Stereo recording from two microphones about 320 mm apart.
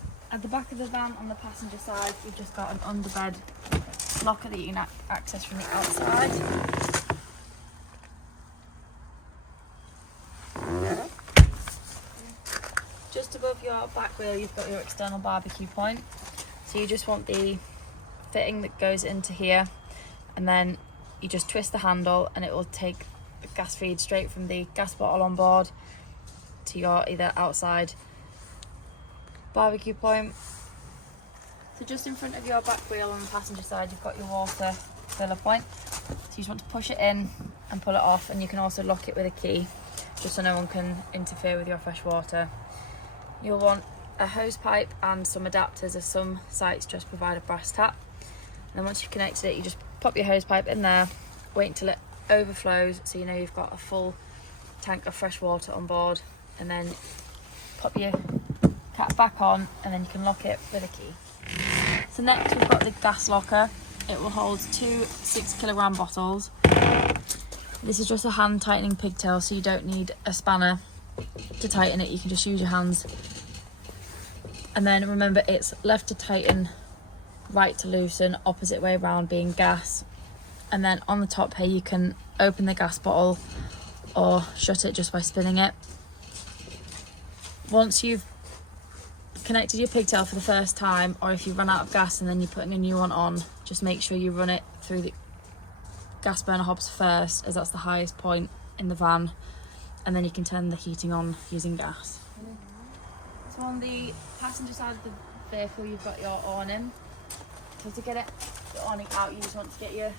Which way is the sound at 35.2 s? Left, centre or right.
Left.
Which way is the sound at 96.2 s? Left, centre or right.
Centre.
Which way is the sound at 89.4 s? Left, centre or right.
Centre.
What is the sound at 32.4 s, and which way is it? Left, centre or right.
Speech, left.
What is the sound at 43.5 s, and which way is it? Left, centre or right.
Speech, left.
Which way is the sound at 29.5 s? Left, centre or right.
Left.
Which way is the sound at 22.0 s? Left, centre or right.
Left.